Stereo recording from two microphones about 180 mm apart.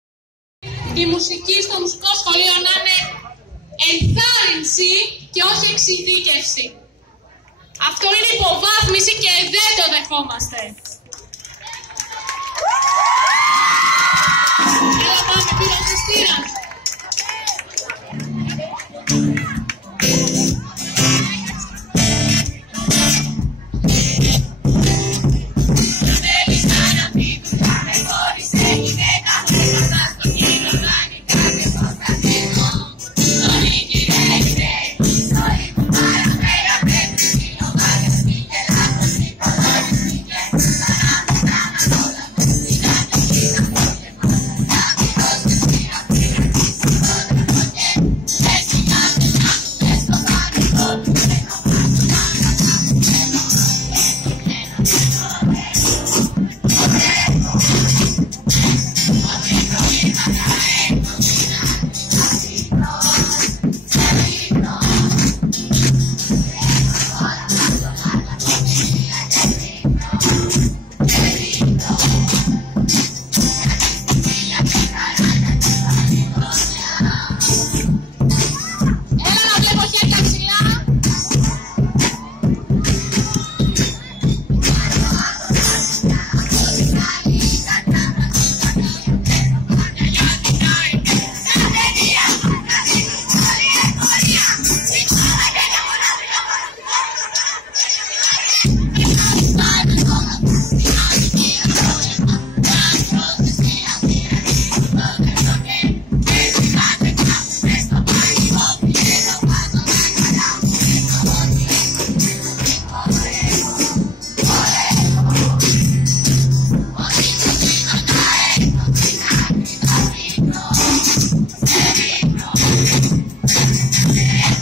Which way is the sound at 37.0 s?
55° right (ahead or behind).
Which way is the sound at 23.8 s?
35° right (ahead or behind).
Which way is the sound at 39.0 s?
55° right (ahead or behind).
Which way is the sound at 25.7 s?
15° right (ahead or behind).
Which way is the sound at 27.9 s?
15° right (ahead or behind).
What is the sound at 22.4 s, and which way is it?
Music, centre (ahead or behind).